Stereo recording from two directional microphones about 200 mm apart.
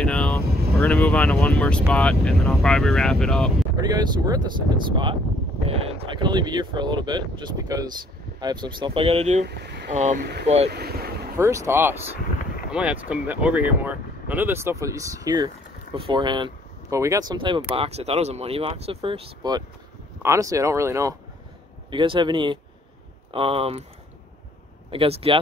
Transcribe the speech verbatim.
You know, we're gonna move on to one more spot and then I'll probably wrap it up. Alrighty guys, so we're at the second spot and I can only be here for a little bit just because I have some stuff I gotta do. Um, but first toss, I might have to come over here more. None of this stuff was here beforehand, but we got some type of box. I thought it was a money box at first, but honestly, I don't really know. Do you guys have any, um, I guess, guess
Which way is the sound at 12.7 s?
5° right (ahead or behind).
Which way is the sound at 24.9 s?
30° right (ahead or behind).